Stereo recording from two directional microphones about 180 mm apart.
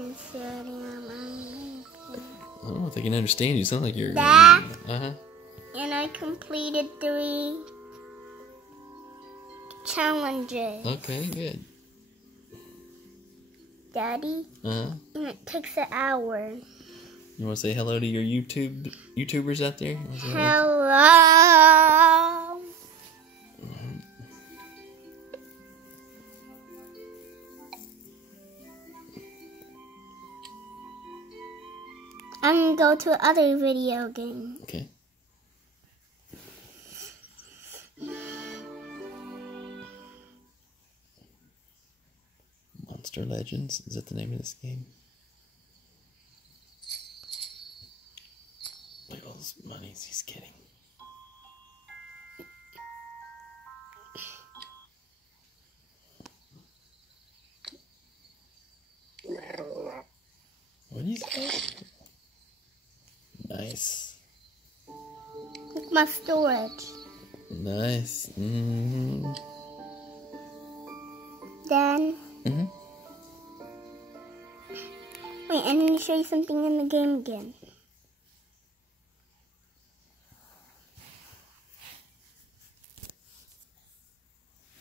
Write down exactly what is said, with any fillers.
Oh, they can understand you. Sound like you're. That. Uh huh. And I completed three challenges. Okay, good. Daddy. Uh huh. And it takes an hour. You want to say hello to your YouTube YouTubers out there? Hello. I'm gonna go to other video game. Okay. Monster Legends, is that the name of this game? Look at all those monies he's getting. What is that? Nice. Look, my storage. Nice. Mm-hmm. Then. Mm-hmm. Wait, I need to show you something in the game again.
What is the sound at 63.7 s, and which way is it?
Speech, 25° left (ahead or behind).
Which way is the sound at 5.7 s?
5° right (ahead or behind).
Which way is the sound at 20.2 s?
10° right (ahead or behind).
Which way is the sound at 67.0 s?
Centre (ahead or behind).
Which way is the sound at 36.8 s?
15° right (ahead or behind).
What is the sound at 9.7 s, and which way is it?
A woman's voice, 5° right (ahead or behind).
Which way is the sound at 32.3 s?
15° right (ahead or behind).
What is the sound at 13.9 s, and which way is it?
Speech, 5° right (ahead or behind).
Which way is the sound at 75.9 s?
10° right (ahead or behind).